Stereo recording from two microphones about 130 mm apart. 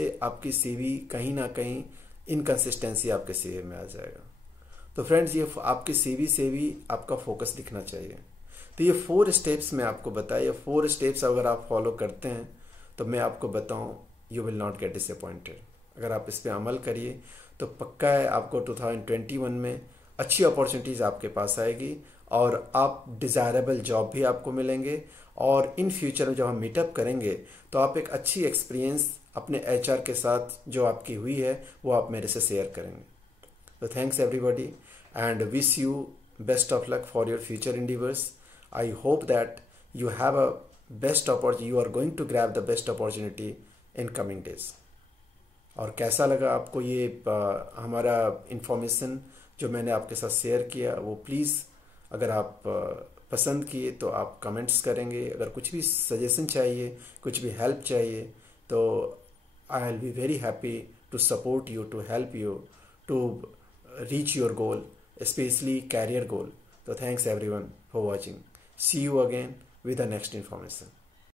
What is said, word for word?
आपकी सीवी कहीं ना कहीं इनकंसिस्टेंसी आपके सीवी में आ जाएगा। तो फ्रेंड्स ये आपके सीवी से भी आपका फोकस दिखना चाहिए। तो ये फोर स्टेप्स मैं आपको बताया, ये फोर स्टेप्स अगर आप फॉलो करते हैं तो मैं आपको बताऊं you will not get disappointed. अगर आप इस पे अमल करिए तो पक्का है आपको टू थाउजेंड ट्वेंटी वन में अच्छी अपॉर्चुनिटीज़ आपके पास आएगी और आप डिज़ायरेबल जॉब भी आपको मिलेंगे। और इन फ्यूचर में जब हम मीटअप करेंगे तो आप एक अच्छी एक्सपीरियंस अपने एचआर के साथ जो आपकी हुई है वो आप मेरे से शेयर करेंगे। तो thanks everybody and wish you best of luck for your future endeavors. I hope that you have a best opportunity, you are going to grab the best opportunity in coming days. और कैसा लगा आपको ये आ, हमारा information जो मैंने आपके साथ शेयर किया, वो प्लीज़ अगर आप आ, पसंद किए तो आप कमेंट्स करेंगे। अगर कुछ भी सजेशन चाहिए, कुछ भी हेल्प चाहिए तो I will be very happy to support you, to help you to reach your goal, specially career goal. So thanks everyone for watching. See you again with the next information.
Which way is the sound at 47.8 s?
15° right (ahead or behind).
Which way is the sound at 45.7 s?
15° right (ahead or behind).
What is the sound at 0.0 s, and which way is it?
Speech, 15° right (ahead or behind).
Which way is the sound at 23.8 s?
15° right (ahead or behind).